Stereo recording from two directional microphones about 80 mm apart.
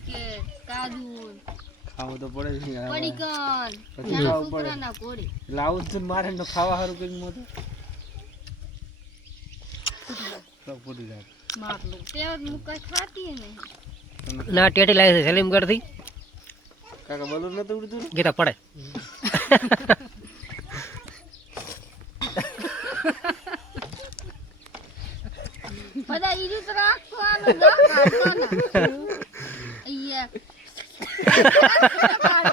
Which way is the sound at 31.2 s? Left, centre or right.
Centre.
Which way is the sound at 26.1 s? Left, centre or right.
Left.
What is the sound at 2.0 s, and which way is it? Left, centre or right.
Speech, left.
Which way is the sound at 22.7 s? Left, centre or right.
Centre.